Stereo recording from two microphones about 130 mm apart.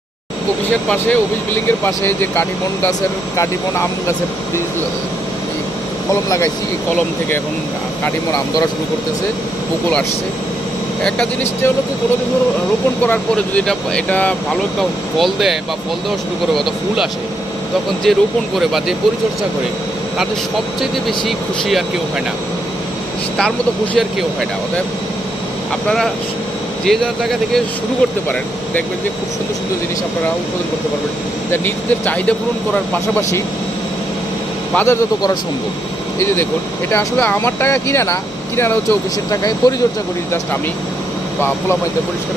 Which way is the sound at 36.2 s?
20° left (ahead or behind).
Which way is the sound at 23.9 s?
Centre (ahead or behind).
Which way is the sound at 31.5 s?
15° left (ahead or behind).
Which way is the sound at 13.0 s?
10° left (ahead or behind).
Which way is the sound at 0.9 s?
15° left (ahead or behind).